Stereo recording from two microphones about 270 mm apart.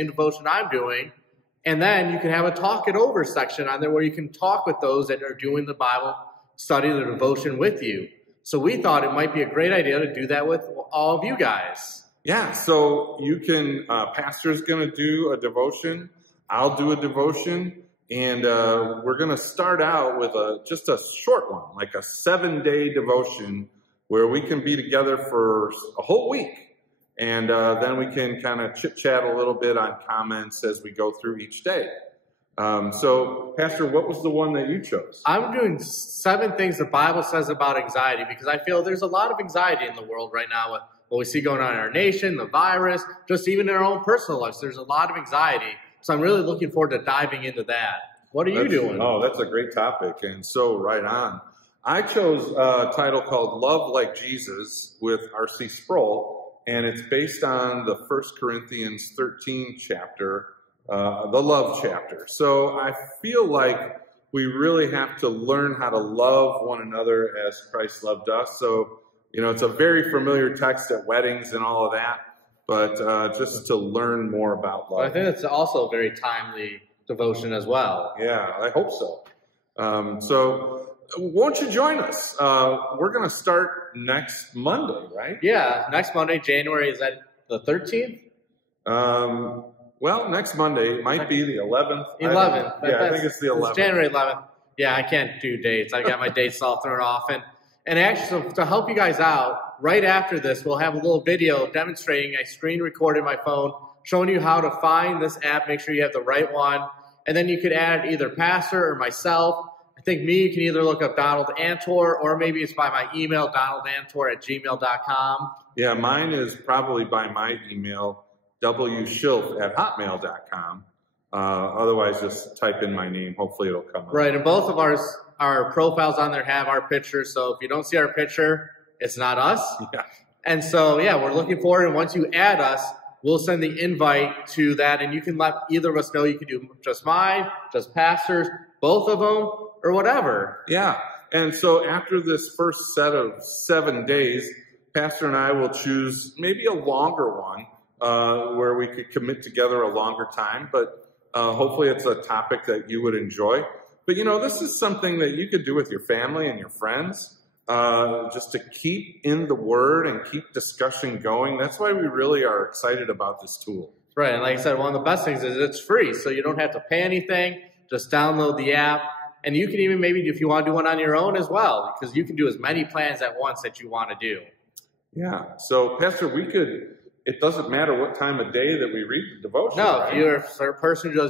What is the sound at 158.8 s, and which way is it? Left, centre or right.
Speech, centre.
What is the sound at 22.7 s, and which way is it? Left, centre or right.
A man's voice, centre.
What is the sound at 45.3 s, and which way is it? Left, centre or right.
Speech, centre.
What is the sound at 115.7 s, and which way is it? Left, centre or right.
A man's voice, centre.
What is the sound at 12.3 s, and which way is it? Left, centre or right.
Speech, centre.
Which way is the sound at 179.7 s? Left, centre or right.
Centre.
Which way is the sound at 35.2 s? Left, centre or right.
Centre.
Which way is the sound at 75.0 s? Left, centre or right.
Centre.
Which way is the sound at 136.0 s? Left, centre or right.
Centre.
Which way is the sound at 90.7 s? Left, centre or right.
Centre.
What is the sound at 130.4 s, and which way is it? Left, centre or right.
A man's voice, centre.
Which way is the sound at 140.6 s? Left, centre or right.
Centre.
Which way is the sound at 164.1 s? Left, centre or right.
Centre.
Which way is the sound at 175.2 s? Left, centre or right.
Centre.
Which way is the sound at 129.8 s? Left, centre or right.
Centre.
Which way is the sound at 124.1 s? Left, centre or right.
Centre.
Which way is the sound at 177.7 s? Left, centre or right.
Centre.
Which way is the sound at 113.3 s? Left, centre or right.
Centre.